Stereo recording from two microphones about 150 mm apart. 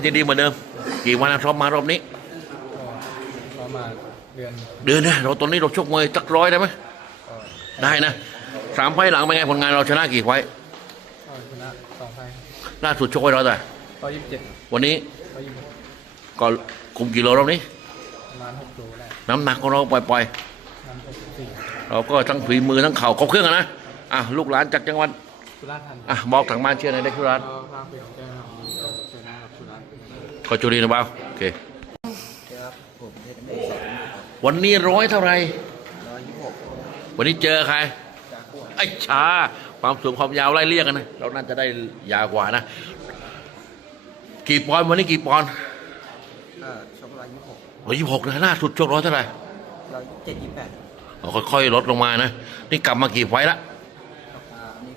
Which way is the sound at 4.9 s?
5° left (ahead or behind).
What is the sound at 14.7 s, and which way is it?
A man's voice, 10° left (ahead or behind).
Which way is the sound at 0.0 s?
15° left (ahead or behind).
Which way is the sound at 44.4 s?
10° left (ahead or behind).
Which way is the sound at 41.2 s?
25° right (ahead or behind).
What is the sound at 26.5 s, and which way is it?
Speech, 5° right (ahead or behind).